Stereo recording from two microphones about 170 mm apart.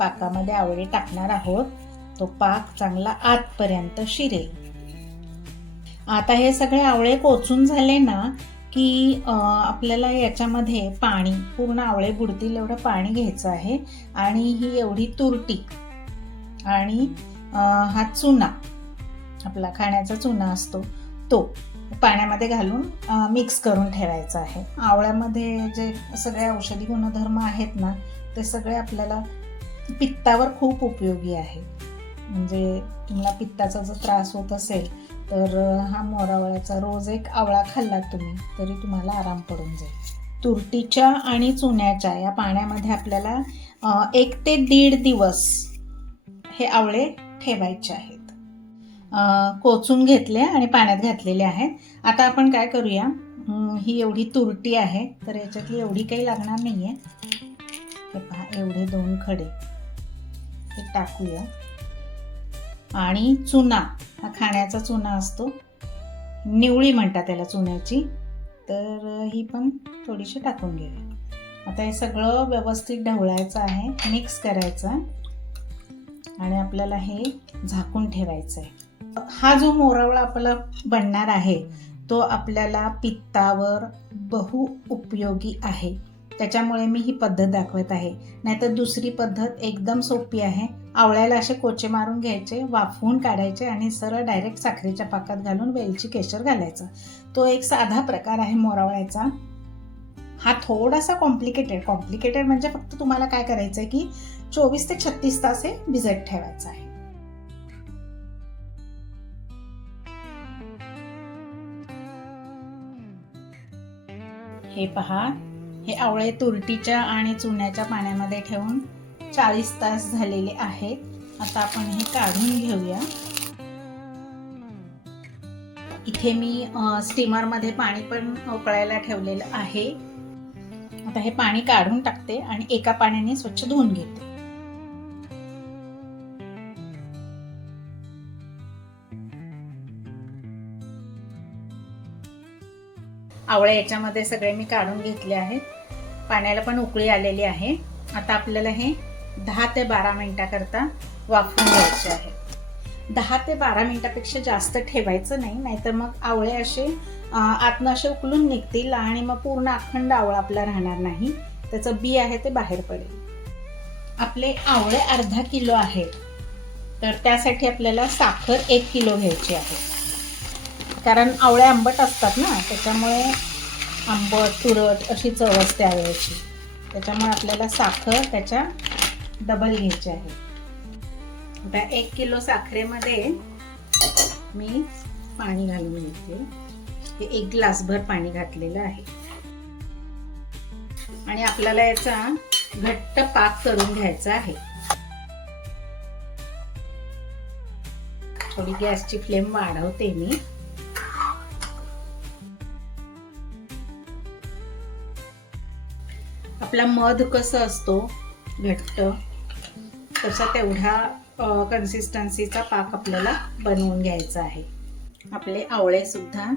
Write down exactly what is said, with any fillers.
पाकामध्ये आवळी टाकणार आहोत तो पाक चांगला आतपर्यंत शिरेल. आता हे सगळे आवळे कोचून झाले ना की आपल्याला याच्यामध्ये पाणी पूर्ण आवळे बुडतील एवढं पाणी घ्यायचं आहे आणि ही एवढी तुरटी आणि हा चुना आपला खाण्याचा चुना असतो तो पाण्यामध्ये घालून मिक्स करून ठेवायचा आहे. आवळ्यामध्ये जे सगळे औषधी गुणधर्म आहेत ना ते सगळे आपल्याला पित्तावर खूप उपयोगी आहे. म्हणजे तुम्हाला पित्ताचा जर त्रास होत असेल तर हा मोरावळ्याचा रोज एक आवळा खाल्लात तुम्ही तरी तुम्हाला आराम पडून जाईल. तुरटीच्या आणि चुन्याच्या या पाण्यामध्ये आपल्याला एक ते दीड दिवस हे आवळे ठेवायचे आहेत. कोचून घेतले आणि पाण्यात घातलेले आहेत. आता आपण काय करूया, ही एवढी तुरटी आहे तर याच्यातली एवढी काही लागणार नाही आहे. हे पहा एवढे दोन खडे हे टाकूया आणि चुना हा खाण्याचा चुना असतो, निवळी म्हणतात त्याला चुन्याची, तर ही पण थोडीशी टाकून घेऊया. आता हे सगळं व्यवस्थित ढवळायचं आहे, मिक्स करायचं आणि आपल्याला हे झाकून ठेवायचं आहे. हा जो मोरावळा आपला बनणार आहे तो आपल्याला पित्तावर बहु उपयोगी आहे. त्याच्यामुळे मी ही पद्धत दाखवत आहे. नाहीतर दुसरी पद्धत एकदम सोपी आहे. आवळ्याला असे कोचे मारून घ्यायचे, वाफवून काढायचे आणि सरळ डायरेक्ट साखरेच्या पाकात घालून वेलची केशर घालायचा. तो एक साधा प्रकार आहे मोरावळ्याचा. हा थोडासा कॉम्प्लिकेटेड कॉम्प्लिकेटेड म्हणजे फक्त तुम्हाला काय करायचं आहे की चोवीस ते छत्तीस तास हे भिजत ठेवायचं आहे. हे पहा, हे आवळे तुरटीच्या आणि चुन्याच्या पाण्यामध्ये ठेवून चाळीस तास झालेले आहेत. आता आपण हे काढून घेऊया. इथे मी स्टीमरमध्ये पाणी पण उकळायला ठेवलेलं आहे. आता हे पाणी काढून टाकते आणि एका पाण्याने स्वच्छ धुवून घेते. आवळे याच्यामध्ये सगळे मी काढून घेतले आहेत. पाण्याला पण उकळी आलेली आहे. आता आपल्याला हे दहा ते बारा मिनिटाकरता वाफवून घ्यायचे आहे. दहा ते बारा मिनिटापेक्षा जास्त ठेवायचं नाही, नाहीतर मग आवळे असे आतनं असे उकळून निघतील आणि मग पूर्ण अखंड आवळा आपला राहणार नाही, त्याचं बी आहे ते बाहेर पडेल. आपले आवळे अर्धा किलो आहेत तर त्यासाठी आपल्याला साखर एक किलो घ्यायची आहे. कारण आवळे आंबट असतात ना, त्याच्यामुळे आंबट तुरट अशी चव असते आवळ्याची. त्याच्यामुळे आपल्याला साखर त्याच्या डबल घ्यायची आहे. आता एक किलो साखरेमध्ये मी पाणी घालून घेते. हे एक ग्लासभर पाणी घातलेलं आहे आणि आपल्याला याचा घट्ट पाक करून घ्यायचा आहे. थोडी गॅसची फ्लेम वाढवते मी. आपला मध कसं असतो घट्ट, तसा तेवढा कन्सिस्टन्सीचा पाक आपल्याला बनवून घ्यायचा आहे. आपले आवळे सुद्धा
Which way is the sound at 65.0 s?
40° left (ahead or behind).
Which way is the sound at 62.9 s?
30° left (ahead or behind).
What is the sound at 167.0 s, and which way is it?
Speech, 40° left (ahead or behind).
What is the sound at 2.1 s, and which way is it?
Speech, 35° left (ahead or behind).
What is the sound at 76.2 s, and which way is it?
Speech, 45° left (ahead or behind).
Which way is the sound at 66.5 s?
40° left (ahead or behind).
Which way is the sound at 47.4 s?
55° left (ahead or behind).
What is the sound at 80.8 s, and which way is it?
Speech, 45° left (ahead or behind).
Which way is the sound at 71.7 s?
50° left (ahead or behind).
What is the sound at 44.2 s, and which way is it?
Speech, 35° left (ahead or behind).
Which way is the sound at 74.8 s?
55° left (ahead or behind).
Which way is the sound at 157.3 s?
25° left (ahead or behind).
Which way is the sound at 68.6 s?
40° left (ahead or behind).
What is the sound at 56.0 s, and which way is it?
Speech, 40° left (ahead or behind).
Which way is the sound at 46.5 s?
30° left (ahead or behind).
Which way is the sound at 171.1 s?
30° left (ahead or behind).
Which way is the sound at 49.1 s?
35° left (ahead or behind).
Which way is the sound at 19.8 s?
30° left (ahead or behind).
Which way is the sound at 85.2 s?
40° left (ahead or behind).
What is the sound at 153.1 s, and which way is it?
A woman's voice, 20° left (ahead or behind).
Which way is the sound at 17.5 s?
30° left (ahead or behind).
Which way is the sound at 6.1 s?
40° left (ahead or behind).